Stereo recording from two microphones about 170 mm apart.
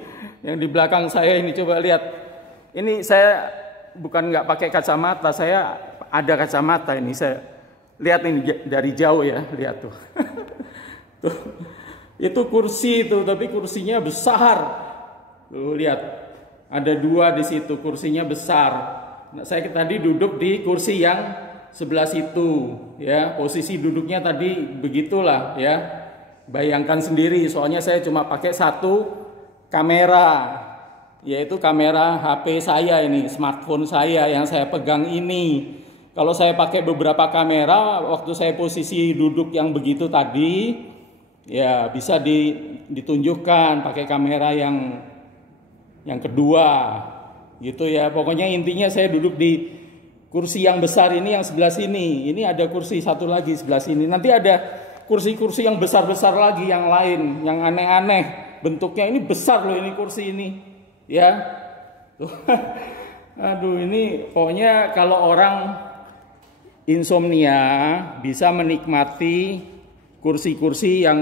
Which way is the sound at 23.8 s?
45° left (ahead or behind).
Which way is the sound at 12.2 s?
35° left (ahead or behind).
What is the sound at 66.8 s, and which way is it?
Speech, 50° left (ahead or behind).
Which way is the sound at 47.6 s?
40° left (ahead or behind).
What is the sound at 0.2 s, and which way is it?
A man's voice, 25° left (ahead or behind).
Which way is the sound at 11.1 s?
35° left (ahead or behind).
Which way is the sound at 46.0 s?
45° left (ahead or behind).